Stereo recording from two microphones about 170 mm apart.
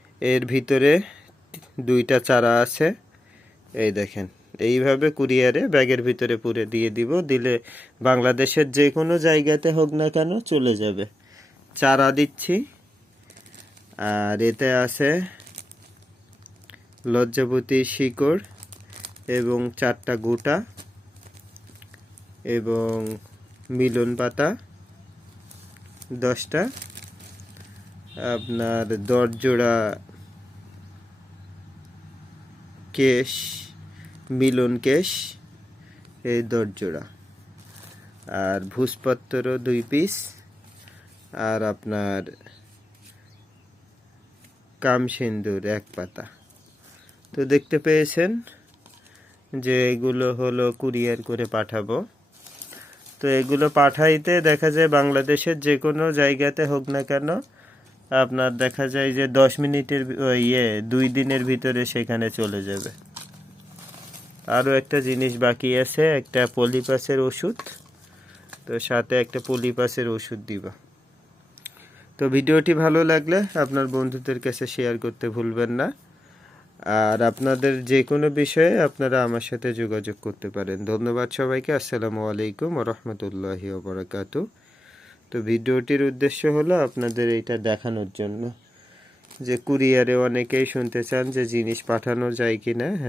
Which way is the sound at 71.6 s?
15° right (ahead or behind).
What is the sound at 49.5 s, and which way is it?
Speech, 10° right (ahead or behind).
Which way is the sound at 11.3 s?
10° right (ahead or behind).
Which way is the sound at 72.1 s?
10° right (ahead or behind).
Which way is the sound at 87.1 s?
20° right (ahead or behind).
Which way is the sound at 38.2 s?
10° right (ahead or behind).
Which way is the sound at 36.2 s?
20° right (ahead or behind).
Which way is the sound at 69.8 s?
20° right (ahead or behind).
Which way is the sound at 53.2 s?
15° right (ahead or behind).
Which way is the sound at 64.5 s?
10° right (ahead or behind).